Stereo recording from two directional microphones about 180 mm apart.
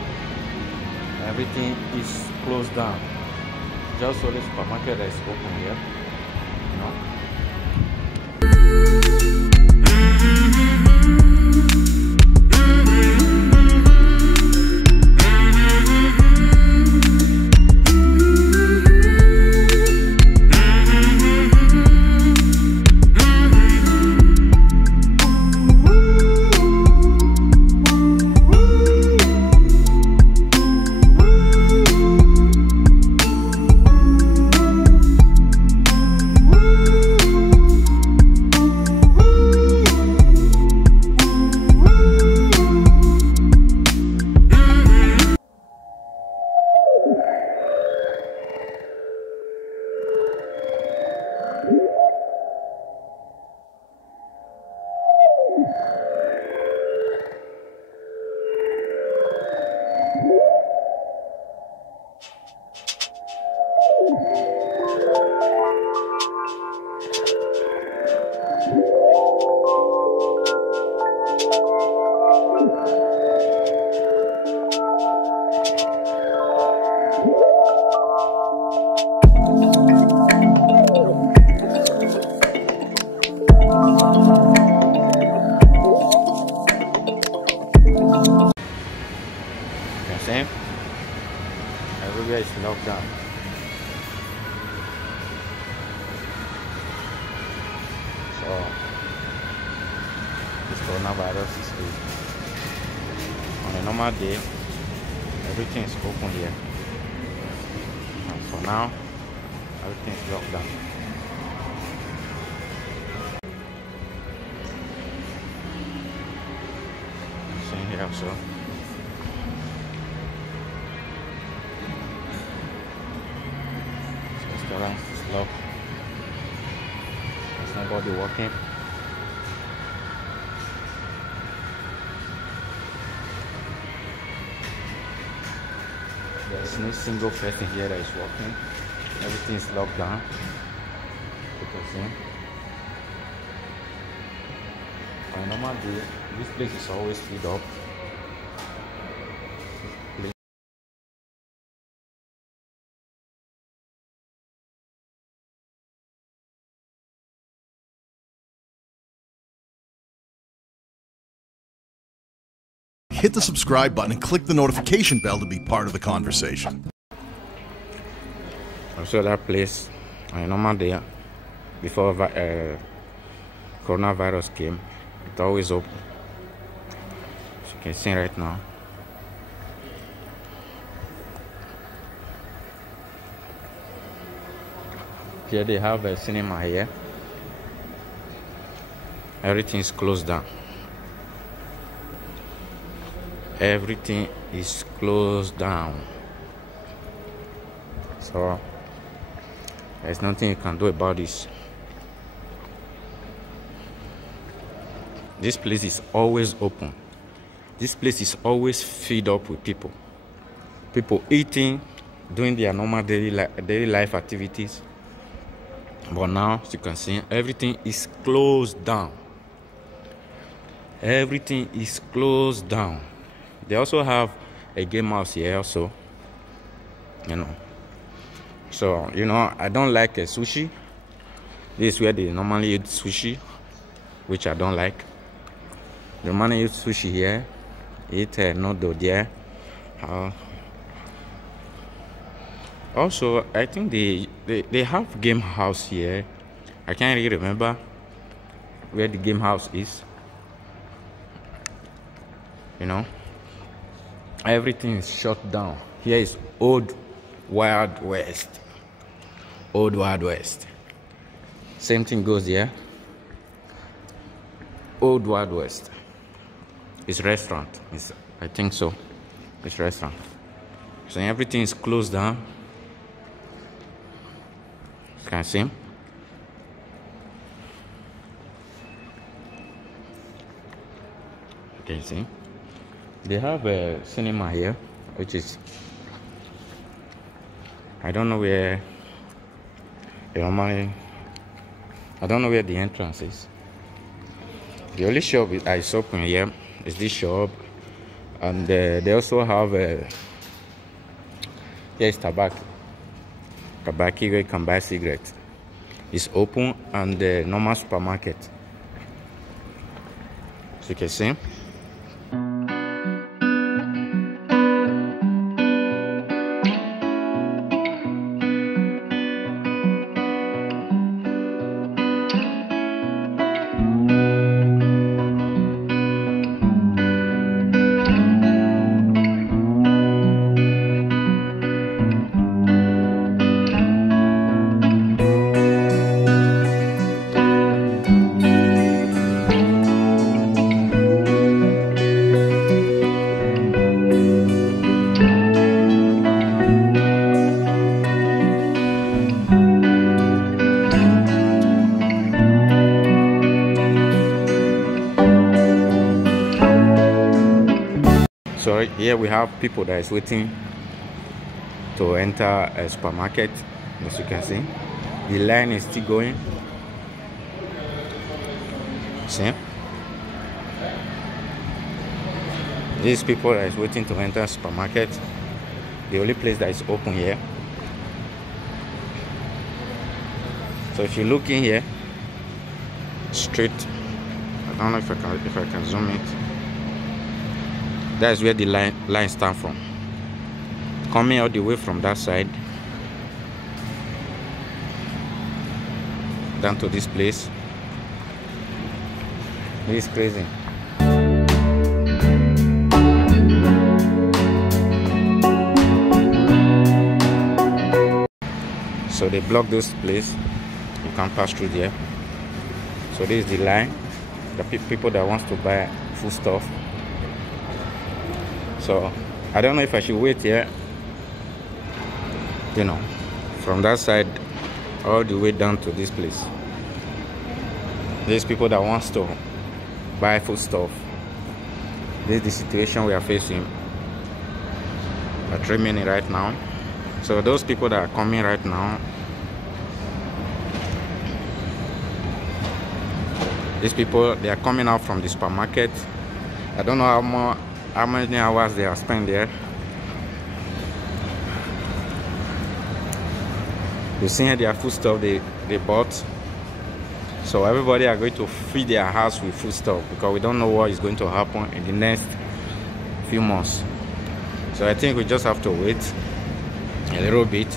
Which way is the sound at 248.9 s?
10° right (ahead or behind).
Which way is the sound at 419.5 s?
10° right (ahead or behind).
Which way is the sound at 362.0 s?
10° right (ahead or behind).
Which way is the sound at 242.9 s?
Centre (ahead or behind).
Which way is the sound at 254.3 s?
10° right (ahead or behind).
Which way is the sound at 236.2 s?
15° right (ahead or behind).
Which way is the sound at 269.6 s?
15° right (ahead or behind).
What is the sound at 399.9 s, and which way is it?
Speech, 15° right (ahead or behind).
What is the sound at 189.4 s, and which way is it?
Speech, 10° right (ahead or behind).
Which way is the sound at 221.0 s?
5° right (ahead or behind).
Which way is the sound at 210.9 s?
20° right (ahead or behind).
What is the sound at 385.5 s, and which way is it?
Speech, 5° left (ahead or behind).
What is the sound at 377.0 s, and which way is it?
Speech, 5° left (ahead or behind).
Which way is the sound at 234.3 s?
5° right (ahead or behind).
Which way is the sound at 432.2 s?
15° right (ahead or behind).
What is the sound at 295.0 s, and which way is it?
Speech, centre (ahead or behind).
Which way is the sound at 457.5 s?
Centre (ahead or behind).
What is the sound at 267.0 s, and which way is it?
Speech, 10° right (ahead or behind).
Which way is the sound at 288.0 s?
10° right (ahead or behind).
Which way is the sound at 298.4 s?
10° right (ahead or behind).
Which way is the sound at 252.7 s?
Centre (ahead or behind).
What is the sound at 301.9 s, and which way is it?
Speech, 5° right (ahead or behind).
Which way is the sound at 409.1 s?
10° right (ahead or behind).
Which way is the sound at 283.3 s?
20° right (ahead or behind).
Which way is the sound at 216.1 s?
5° left (ahead or behind).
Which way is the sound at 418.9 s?
Centre (ahead or behind).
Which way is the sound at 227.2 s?
5° right (ahead or behind).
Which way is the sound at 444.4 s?
5° right (ahead or behind).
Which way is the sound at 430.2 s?
10° right (ahead or behind).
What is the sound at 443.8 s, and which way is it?
Speech, 5° right (ahead or behind).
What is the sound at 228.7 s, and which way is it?
A man's voice, 5° right (ahead or behind).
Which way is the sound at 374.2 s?
5° right (ahead or behind).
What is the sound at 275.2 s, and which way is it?
A man's voice, 10° right (ahead or behind).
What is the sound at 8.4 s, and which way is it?
Music, centre (ahead or behind).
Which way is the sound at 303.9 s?
15° right (ahead or behind).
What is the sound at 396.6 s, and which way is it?
Speech, centre (ahead or behind).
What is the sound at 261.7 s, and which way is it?
Speech, 20° right (ahead or behind).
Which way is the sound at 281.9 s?
5° left (ahead or behind).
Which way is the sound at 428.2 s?
Centre (ahead or behind).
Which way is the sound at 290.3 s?
10° right (ahead or behind).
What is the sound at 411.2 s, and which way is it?
Speech, centre (ahead or behind).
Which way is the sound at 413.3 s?
10° right (ahead or behind).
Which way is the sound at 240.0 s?
5° right (ahead or behind).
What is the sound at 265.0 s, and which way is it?
Speech, 25° right (ahead or behind).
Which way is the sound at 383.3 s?
Centre (ahead or behind).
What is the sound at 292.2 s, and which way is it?
Speech, centre (ahead or behind).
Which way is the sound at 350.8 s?
Centre (ahead or behind).